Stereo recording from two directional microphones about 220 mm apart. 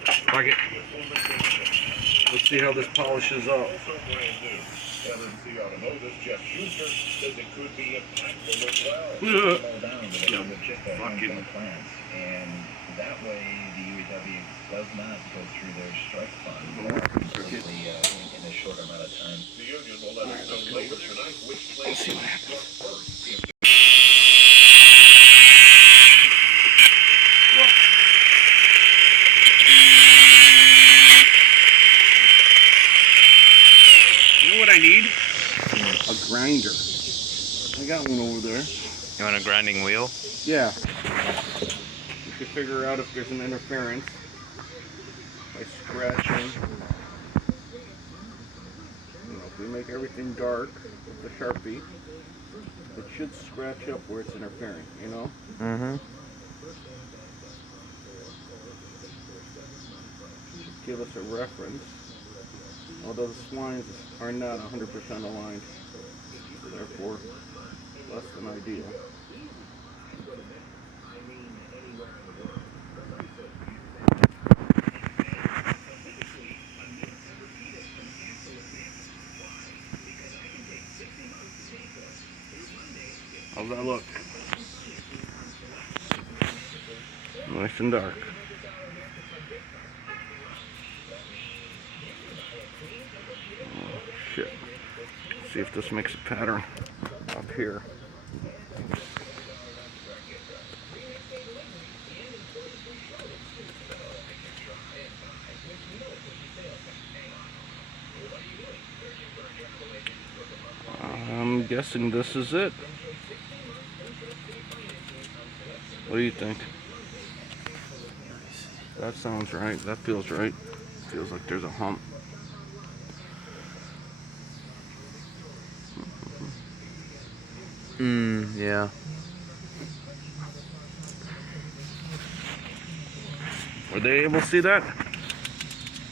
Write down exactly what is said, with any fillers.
Pocket. Let's see how this polishes up. Yeah. Fucking. And that way the U A W does not go through their strike fund in, in a short amount of time. The union will let us know later tonight which place will start first. I need a grinder. I got one over there. You want a grinding wheel? Yeah. You can figure out if there's an interference by scratching. You know, if we make everything dark with the Sharpie, it should scratch up where it's interfering, you know? Mm-hmm. Should give us a reference. Although the splines are not one hundred percent aligned, so therefore less than ideal. How's that look? Nice and dark. Shit. Let's see if this makes a pattern up here. I'm guessing this is it. What do you think? That sounds right. That feels right. Feels like there's a hump. Hmm, yeah. Were they able to see that?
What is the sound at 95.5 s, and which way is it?
Speech, 10° right (ahead or behind).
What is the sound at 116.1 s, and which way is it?
Speech, centre (ahead or behind).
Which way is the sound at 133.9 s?
5° right (ahead or behind).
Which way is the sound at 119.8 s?
5° right (ahead or behind).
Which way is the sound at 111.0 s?
Centre (ahead or behind).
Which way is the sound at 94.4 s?
10° right (ahead or behind).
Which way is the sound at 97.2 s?
Centre (ahead or behind).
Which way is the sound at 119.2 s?
10° left (ahead or behind).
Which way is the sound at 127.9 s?
5° right (ahead or behind).